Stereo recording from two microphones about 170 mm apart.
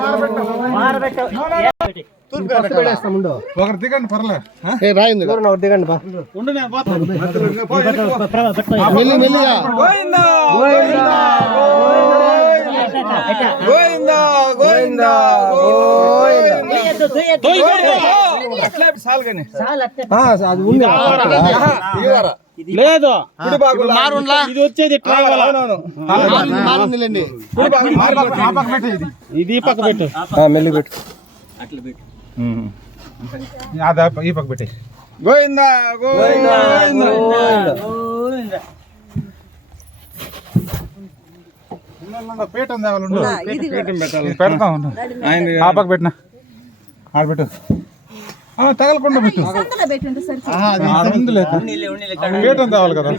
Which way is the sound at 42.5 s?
5° right (ahead or behind).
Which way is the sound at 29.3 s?
55° right (ahead or behind).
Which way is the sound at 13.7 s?
55° right (ahead or behind).